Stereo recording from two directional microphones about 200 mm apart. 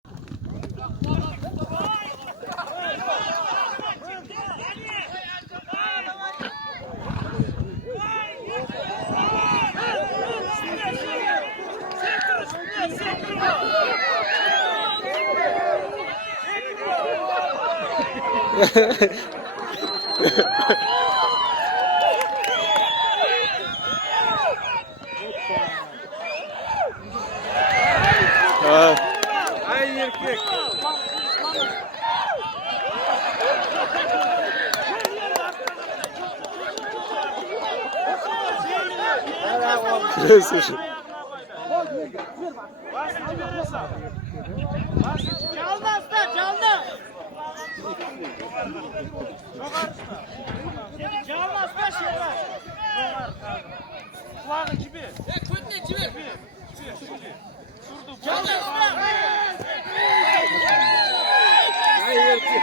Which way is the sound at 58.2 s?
25° right (ahead or behind).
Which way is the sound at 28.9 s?
20° right (ahead or behind).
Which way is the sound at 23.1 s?
45° right (ahead or behind).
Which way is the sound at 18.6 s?
25° left (ahead or behind).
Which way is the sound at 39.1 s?
20° right (ahead or behind).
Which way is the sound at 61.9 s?
45° right (ahead or behind).